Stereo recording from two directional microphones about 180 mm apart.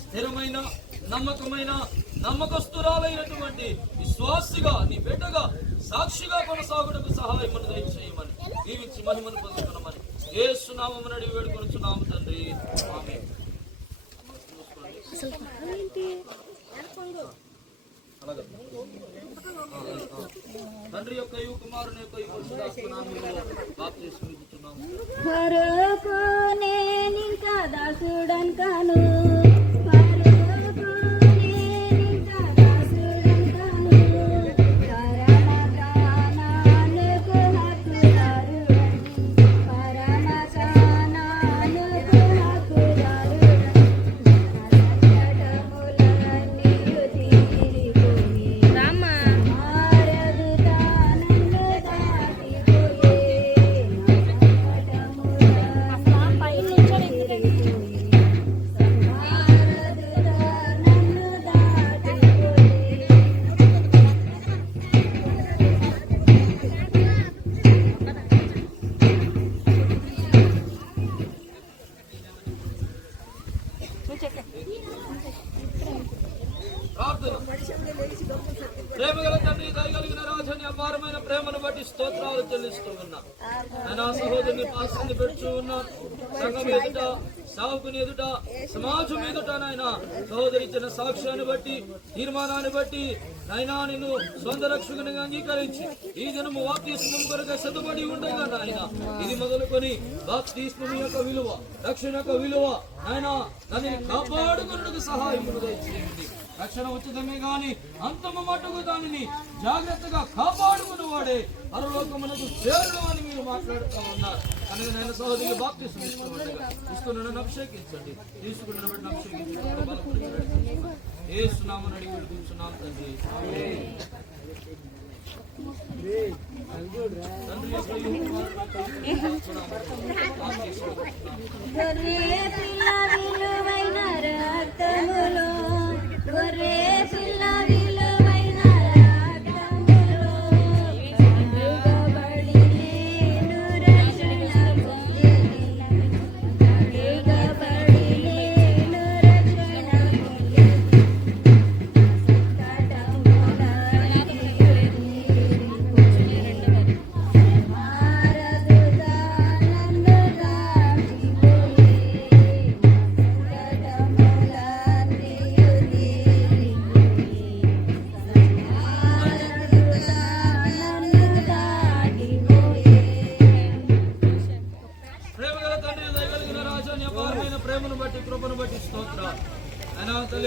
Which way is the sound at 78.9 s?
Centre (ahead or behind).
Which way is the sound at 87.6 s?
5° right (ahead or behind).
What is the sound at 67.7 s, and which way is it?
Music, 55° right (ahead or behind).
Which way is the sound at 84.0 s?
5° right (ahead or behind).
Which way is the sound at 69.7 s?
65° right (ahead or behind).